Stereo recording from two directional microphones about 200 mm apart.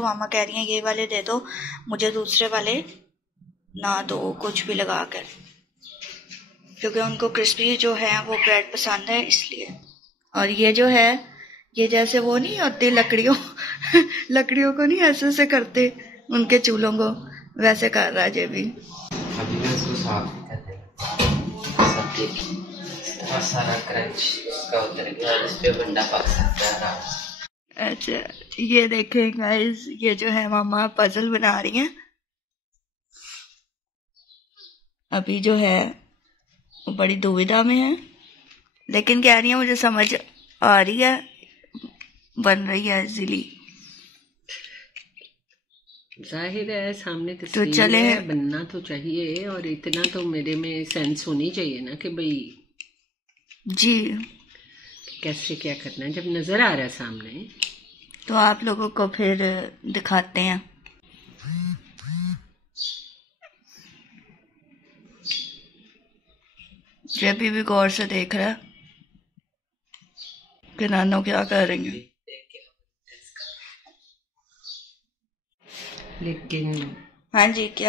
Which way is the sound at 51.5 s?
5° right (ahead or behind).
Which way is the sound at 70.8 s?
Centre (ahead or behind).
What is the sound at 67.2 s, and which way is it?
Speech, centre (ahead or behind).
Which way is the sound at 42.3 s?
10° left (ahead or behind).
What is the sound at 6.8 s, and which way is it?
A woman's voice, 20° right (ahead or behind).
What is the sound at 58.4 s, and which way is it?
A woman's voice, 15° left (ahead or behind).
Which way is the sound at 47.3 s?
15° left (ahead or behind).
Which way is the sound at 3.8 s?
10° right (ahead or behind).